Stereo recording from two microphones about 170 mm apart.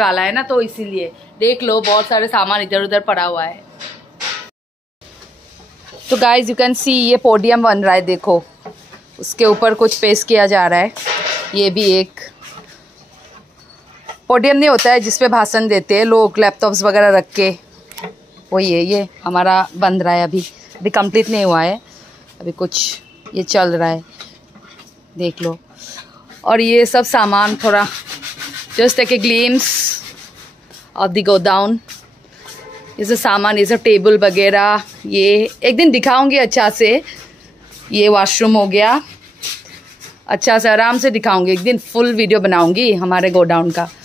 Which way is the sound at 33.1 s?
5° left (ahead or behind).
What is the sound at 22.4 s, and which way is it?
Speech, 5° right (ahead or behind).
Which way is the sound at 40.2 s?
5° right (ahead or behind).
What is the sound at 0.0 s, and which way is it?
Speech, centre (ahead or behind).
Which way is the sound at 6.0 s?
5° right (ahead or behind).